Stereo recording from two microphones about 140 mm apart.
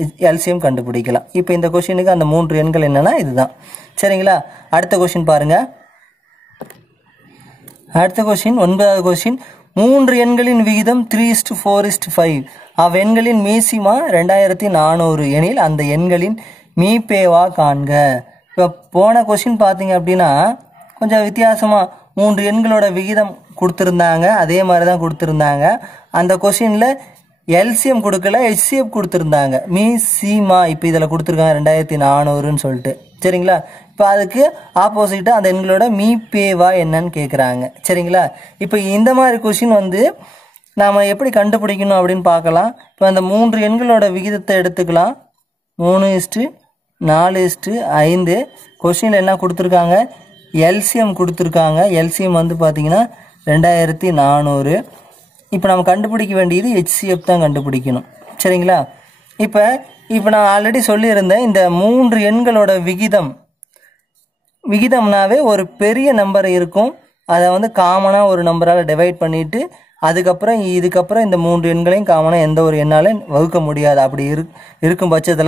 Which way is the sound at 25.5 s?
20° right (ahead or behind).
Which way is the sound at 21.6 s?
Centre (ahead or behind).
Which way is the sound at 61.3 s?
Centre (ahead or behind).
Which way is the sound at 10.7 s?
25° right (ahead or behind).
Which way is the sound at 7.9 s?
Centre (ahead or behind).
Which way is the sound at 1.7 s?
5° left (ahead or behind).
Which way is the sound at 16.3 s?
Centre (ahead or behind).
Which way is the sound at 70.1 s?
Centre (ahead or behind).